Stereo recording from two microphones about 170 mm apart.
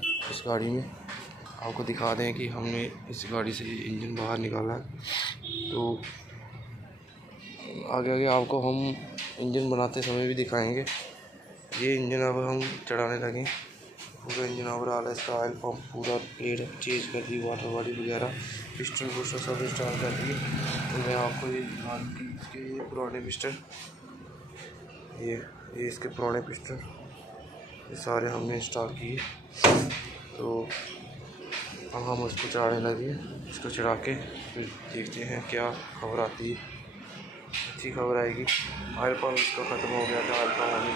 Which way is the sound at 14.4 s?
30° left (ahead or behind).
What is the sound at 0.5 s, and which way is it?
Speech, 20° left (ahead or behind).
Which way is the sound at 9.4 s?
25° left (ahead or behind).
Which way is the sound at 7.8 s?
30° left (ahead or behind).